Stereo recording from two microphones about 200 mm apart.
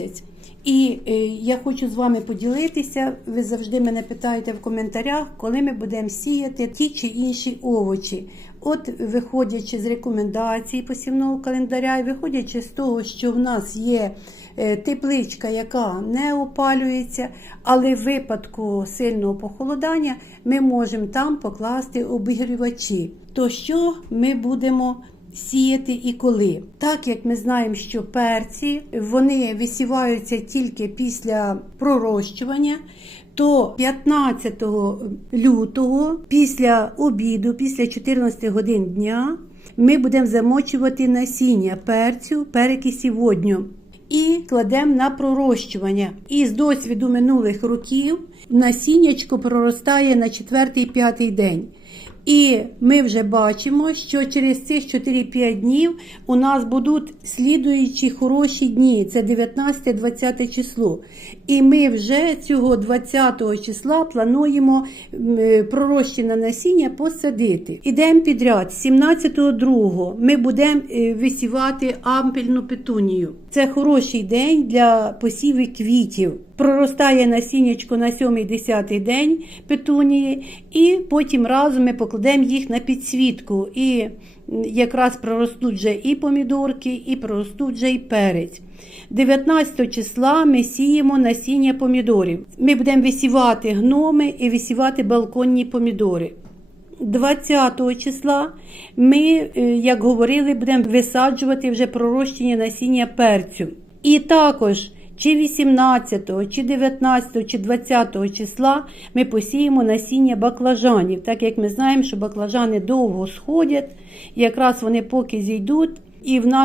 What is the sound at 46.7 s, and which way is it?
A woman's voice, 5° right (ahead or behind).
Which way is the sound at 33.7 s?
15° left (ahead or behind).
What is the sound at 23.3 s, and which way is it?
A woman's voice, 30° left (ahead or behind).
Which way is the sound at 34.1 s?
Centre (ahead or behind).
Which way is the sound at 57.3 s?
20° right (ahead or behind).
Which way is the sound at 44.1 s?
15° left (ahead or behind).